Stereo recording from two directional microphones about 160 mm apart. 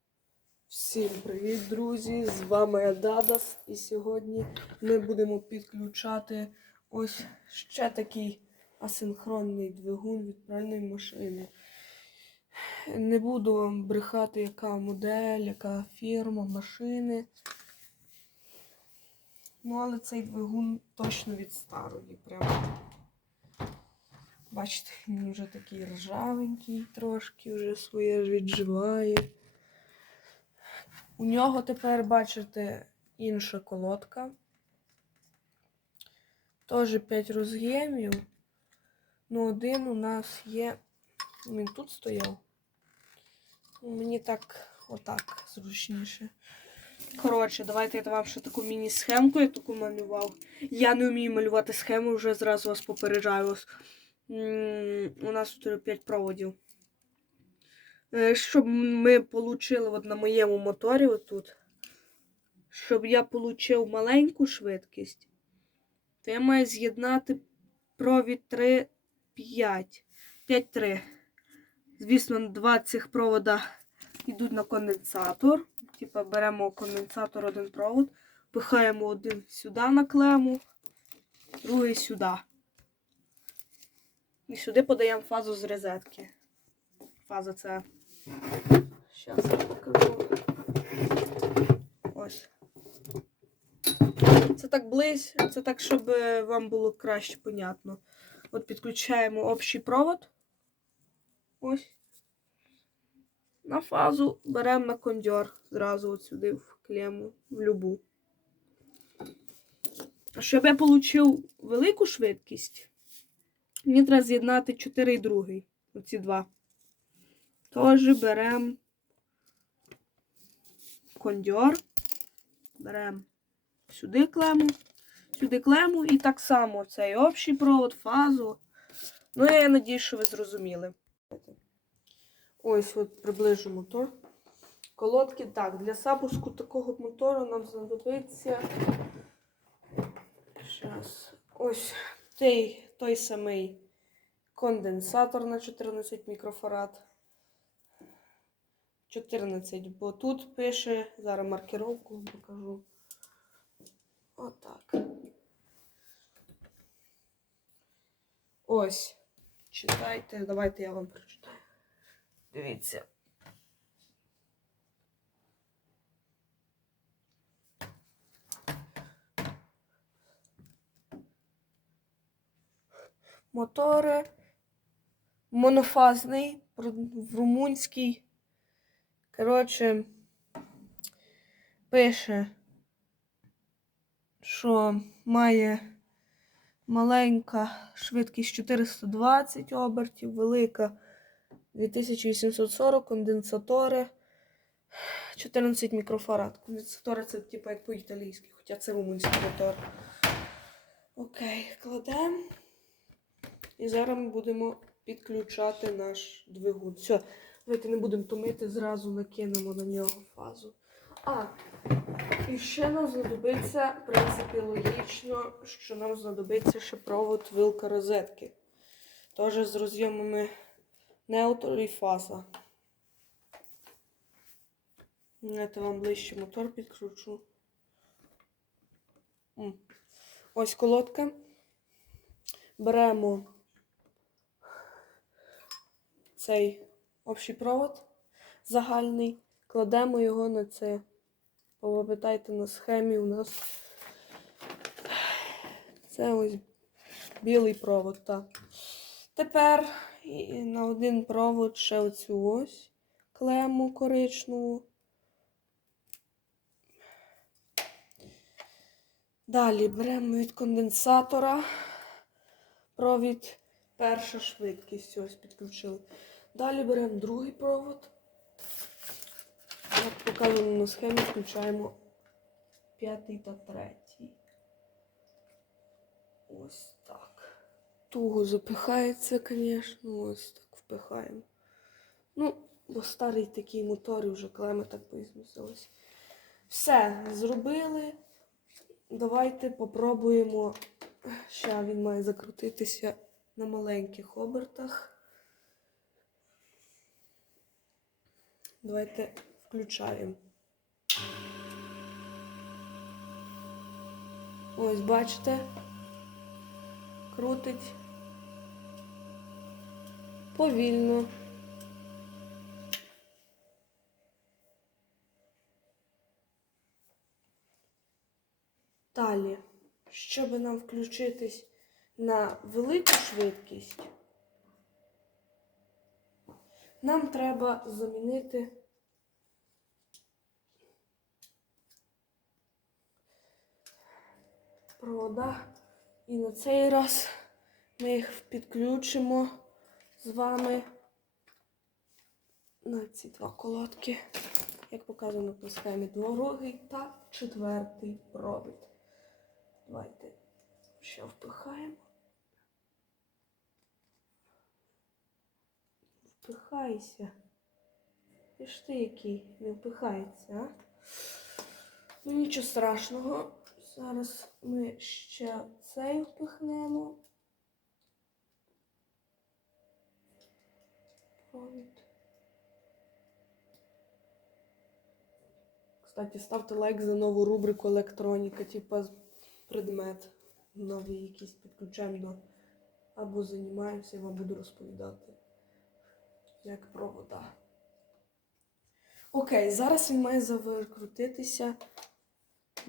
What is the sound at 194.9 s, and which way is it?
Speech, 5° right (ahead or behind).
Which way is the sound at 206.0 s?
40° left (ahead or behind).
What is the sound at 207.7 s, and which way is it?
Speech, 5° left (ahead or behind).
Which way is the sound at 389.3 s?
55° left (ahead or behind).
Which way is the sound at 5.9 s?
25° left (ahead or behind).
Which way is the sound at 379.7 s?
45° left (ahead or behind).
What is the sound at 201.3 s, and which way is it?
Speech, 50° left (ahead or behind).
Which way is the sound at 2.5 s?
Centre (ahead or behind).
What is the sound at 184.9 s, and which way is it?
Speech, centre (ahead or behind).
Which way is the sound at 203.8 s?
50° left (ahead or behind).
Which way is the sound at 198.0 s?
20° left (ahead or behind).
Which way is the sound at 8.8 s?
30° left (ahead or behind).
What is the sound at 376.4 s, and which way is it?
A woman's voice, 45° left (ahead or behind).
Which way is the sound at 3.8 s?
35° left (ahead or behind).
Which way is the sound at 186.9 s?
Centre (ahead or behind).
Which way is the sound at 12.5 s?
35° left (ahead or behind).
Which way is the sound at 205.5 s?
30° left (ahead or behind).